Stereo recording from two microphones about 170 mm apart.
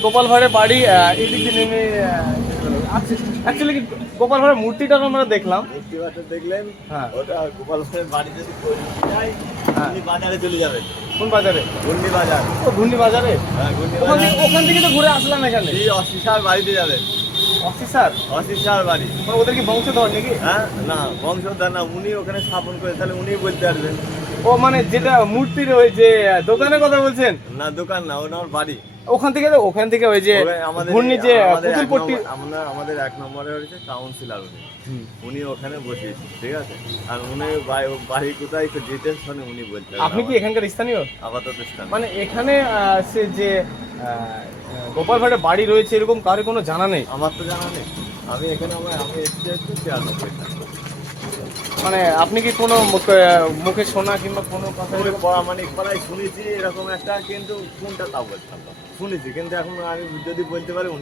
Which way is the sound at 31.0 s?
5° right (ahead or behind).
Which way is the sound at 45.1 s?
5° right (ahead or behind).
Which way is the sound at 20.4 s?
10° left (ahead or behind).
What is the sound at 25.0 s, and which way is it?
Speech, 5° right (ahead or behind).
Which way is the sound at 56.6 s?
15° left (ahead or behind).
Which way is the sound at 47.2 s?
20° left (ahead or behind).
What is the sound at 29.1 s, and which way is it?
Speech, 10° right (ahead or behind).